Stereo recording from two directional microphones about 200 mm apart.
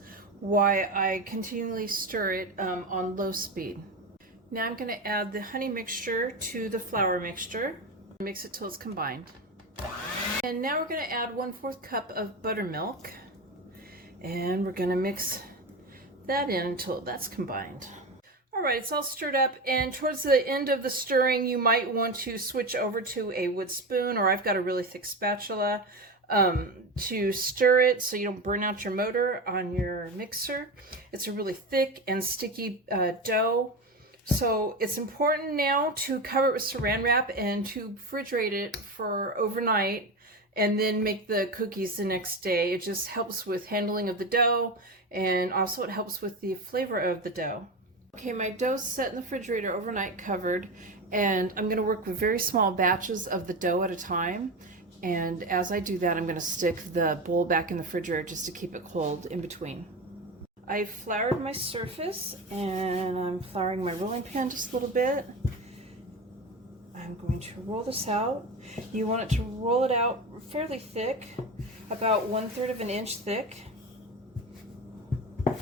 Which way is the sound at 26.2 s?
45° right (ahead or behind).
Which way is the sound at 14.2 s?
50° right (ahead or behind).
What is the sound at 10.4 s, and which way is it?
Speech, 45° right (ahead or behind).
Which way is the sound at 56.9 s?
40° right (ahead or behind).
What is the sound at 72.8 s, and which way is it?
A woman's voice, 35° right (ahead or behind).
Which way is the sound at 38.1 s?
45° right (ahead or behind).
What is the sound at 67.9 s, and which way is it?
A woman's voice, 30° right (ahead or behind).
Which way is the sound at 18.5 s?
50° right (ahead or behind).